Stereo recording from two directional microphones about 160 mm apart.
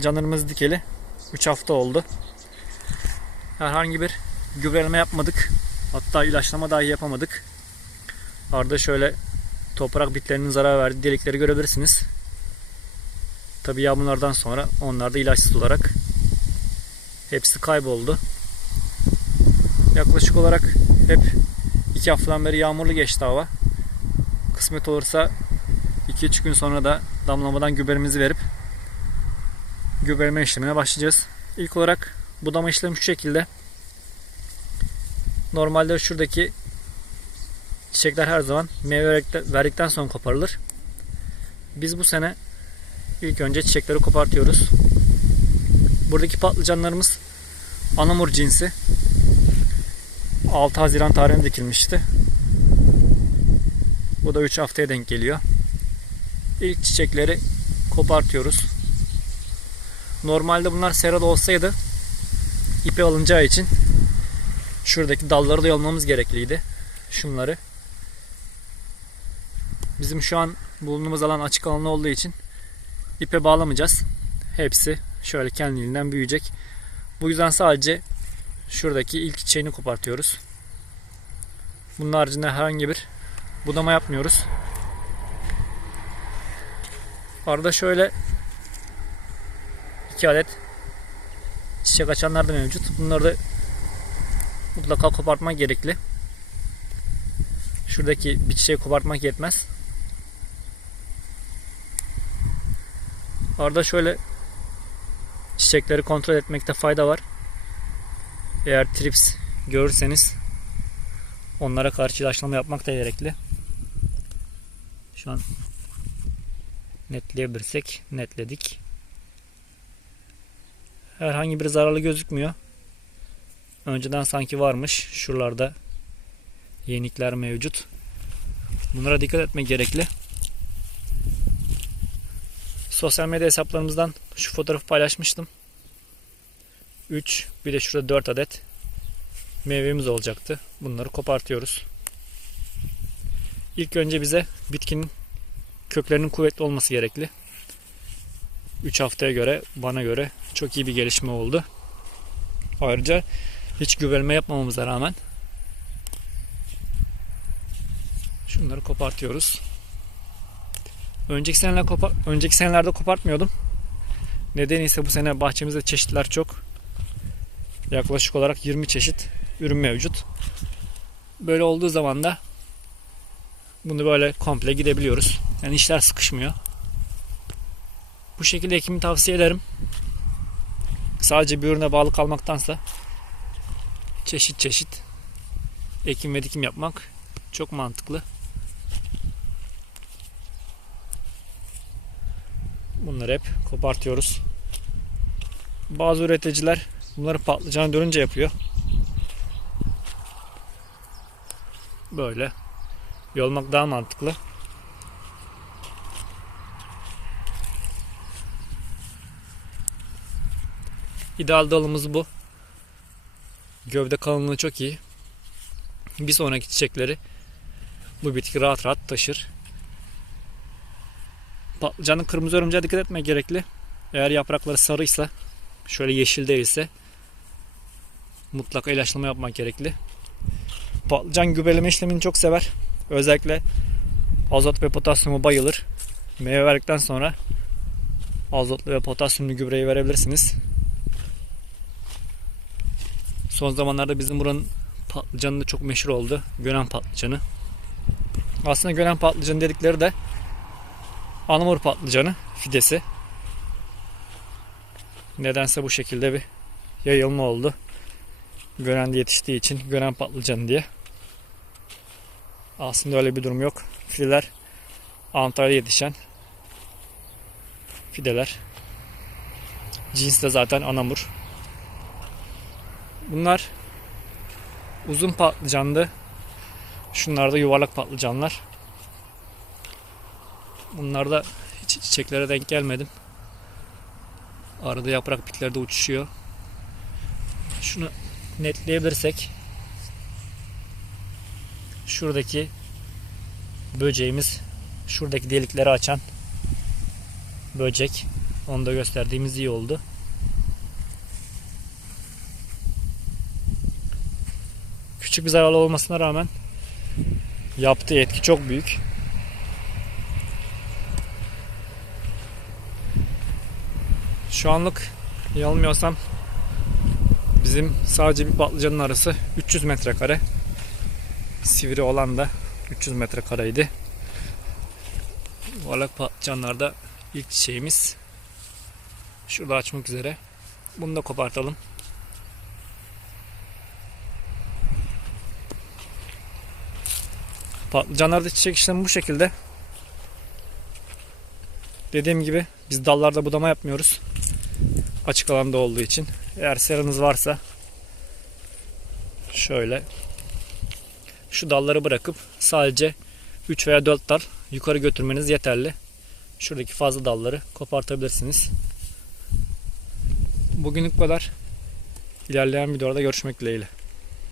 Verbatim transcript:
Canlarımızı dikeli üç hafta oldu. Herhangi bir gübreleme yapmadık. Hatta ilaçlama dahi yapamadık. Arada şöyle toprak bitlerinin zarar verdiği delikleri görebilirsiniz. Tabii yağmurlardan sonra onlar da ilaçsız olarak hepsi kayboldu. Yaklaşık olarak hep iki haftadan beri yağmurlu geçti hava. Kısmet olursa iki üç gün sonra da damlamadan gübremizi verip gübreleme işlemine başlayacağız. İlk olarak budama işlemi şu şekilde. Normalde şuradaki çiçekler her zaman meyve verdikten sonra koparılır. Biz bu sene ilk önce çiçekleri kopartıyoruz. Buradaki patlıcanlarımız Anamur cinsi. altı Haziran tarihinde dikilmişti. Bu da üç haftaya denk geliyor. İlk çiçekleri kopartıyoruz. Normalde bunlar serada olsaydı ipe alınacağı için şuradaki dalları da yolmamız gerekliydi. Şunları. Bizim şu an bulunduğumuz alan açık alan olduğu için ipe bağlamayacağız. Hepsi şöyle kendiliğinden büyüyecek. Bu yüzden sadece şuradaki ilk çiçeğini kopartıyoruz. Bunun haricinde herhangi bir budama yapmıyoruz. Arada şöyle iki adet çiçek açanlar da mevcut. Bunları da mutlaka kopartmak gerekli. Şuradaki bir çiçeği kopartmak yetmez. Arada şöyle çiçekleri kontrol etmekte fayda var. Eğer trips görürseniz onlara karşı ilaçlama yapmak da gerekli. Şu an netleyebilirsek netledik. Herhangi bir zararlı gözükmüyor. Önceden sanki varmış. Şuralarda yenikler mevcut. Bunlara dikkat etmek gerekli. Sosyal medya hesaplarımızdan şu fotoğrafı paylaşmıştım. üç bir de şurada dört adet meyvemiz olacaktı. Bunları kopartıyoruz. İlk önce bize bitkinin köklerinin kuvvetli olması gerekli. üç haftaya göre bana göre çok iyi bir gelişme oldu. Ayrıca hiç gübreleme yapmamamıza rağmen şunları kopartıyoruz. Önceki seneler kopar önceki senelerde kopartmıyordum. Nedeni ise bu sene bahçemizde çeşitler çok. Yaklaşık olarak yirmi çeşit ürün mevcut. Böyle olduğu zaman da bunu böyle komple gidebiliyoruz. Yani işler sıkışmıyor. Bu şekilde ekimi tavsiye ederim. Sadece bir ürüne bağlı kalmaktansa çeşit çeşit ekim ve dikim yapmak çok mantıklı. Bunları hep kopartıyoruz. Bazı üreticiler bunları patlıcana dönünce yapıyor. Böyle yolmak daha mantıklı. İdeal dalımız bu. Gövde kalınlığı çok iyi. Bir sonraki çiçekleri bu bitki rahat rahat taşır. Patlıcanın kırmızı örümceğe dikkat etmek gerekli. Eğer yaprakları sarıysa, şöyle yeşil değilse mutlaka ilaçlama yapmak gerekli. Patlıcan gübreleme işlemini çok sever. Özellikle azot ve potasyumu bayılır. Meyve verdikten sonra azotlu ve potasyumlu gübreyi verebilirsiniz. Son zamanlarda bizim buranın patlıcanı da çok meşhur oldu. Gönen patlıcanı. Aslında gönen patlıcanı dedikleri de anamur patlıcanı fidesi. Nedense bu şekilde bir yayılma oldu. Gönen'de yetiştiği için gönen patlıcanı diye. Aslında öyle bir durum yok. Fideler Antalya'da yetişen fideler. Cins de zaten anamur. Bunlar uzun patlıcanlı. Şunlar da yuvarlak patlıcanlar. Bunlarda hiç çiçeklere denk gelmedim. Arada yaprak piklerde uçuşuyor. Şunu netleyebilirsek, şuradaki böceğimiz, şuradaki delikleri açan böcek. Onu da gösterdiğimiz iyi oldu. Küçük bir zararlı olmasına rağmen yaptığı etki çok büyük. Şu anlık yanılmıyorsam bizim sadece bir patlıcanın arası üç yüz metrekare. Sivri olan da üç yüz metrekareydi. Yuvarlak patlıcanlarda ilk çiçeğimiz şurada açmak üzere. Bunu da kopartalım. Patlıcanlarda çiçek işlemi bu şekilde. Dediğim gibi biz dallarda budama yapmıyoruz. Açık alanda olduğu için. Eğer seranız varsa şöyle şu dalları bırakıp sadece üç veya dört dal yukarı götürmeniz yeterli. Şuradaki fazla dalları kopartabilirsiniz. Bugünlük bu kadar. İlerleyen videoda görüşmek dileğiyle.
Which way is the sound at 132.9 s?
Centre (ahead or behind).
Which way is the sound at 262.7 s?
Centre (ahead or behind).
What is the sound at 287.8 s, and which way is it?
Speech, centre (ahead or behind).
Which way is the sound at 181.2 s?
Centre (ahead or behind).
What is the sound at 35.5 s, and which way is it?
Speech, 5° left (ahead or behind).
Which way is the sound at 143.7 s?
5° left (ahead or behind).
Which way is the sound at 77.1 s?
5° left (ahead or behind).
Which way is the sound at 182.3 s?
5° left (ahead or behind).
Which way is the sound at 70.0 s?
Centre (ahead or behind).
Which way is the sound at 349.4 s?
10° left (ahead or behind).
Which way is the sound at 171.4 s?
Centre (ahead or behind).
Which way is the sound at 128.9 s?
5° right (ahead or behind).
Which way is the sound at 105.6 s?
5° left (ahead or behind).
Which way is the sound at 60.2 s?
Centre (ahead or behind).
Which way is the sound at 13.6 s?
Centre (ahead or behind).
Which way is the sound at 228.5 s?
Centre (ahead or behind).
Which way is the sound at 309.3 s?
55° left (ahead or behind).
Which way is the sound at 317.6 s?
5° left (ahead or behind).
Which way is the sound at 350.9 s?
Centre (ahead or behind).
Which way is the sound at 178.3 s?
Centre (ahead or behind).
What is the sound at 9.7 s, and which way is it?
Speech, centre (ahead or behind).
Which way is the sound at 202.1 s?
Centre (ahead or behind).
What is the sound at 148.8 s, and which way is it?
Speech, centre (ahead or behind).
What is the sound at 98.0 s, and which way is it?
Speech, 5° left (ahead or behind).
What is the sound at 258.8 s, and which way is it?
Speech, 20° left (ahead or behind).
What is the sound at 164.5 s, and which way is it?
Speech, 10° left (ahead or behind).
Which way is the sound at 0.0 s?
Centre (ahead or behind).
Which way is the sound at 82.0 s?
Centre (ahead or behind).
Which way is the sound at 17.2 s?
Centre (ahead or behind).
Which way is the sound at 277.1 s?
Centre (ahead or behind).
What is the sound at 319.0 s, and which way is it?
Speech, centre (ahead or behind).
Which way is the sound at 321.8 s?
5° left (ahead or behind).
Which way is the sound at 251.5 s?
Centre (ahead or behind).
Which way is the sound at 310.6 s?
40° left (ahead or behind).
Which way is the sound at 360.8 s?
Centre (ahead or behind).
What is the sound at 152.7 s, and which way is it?
Speech, 10° right (ahead or behind).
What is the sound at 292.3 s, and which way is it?
Speech, centre (ahead or behind).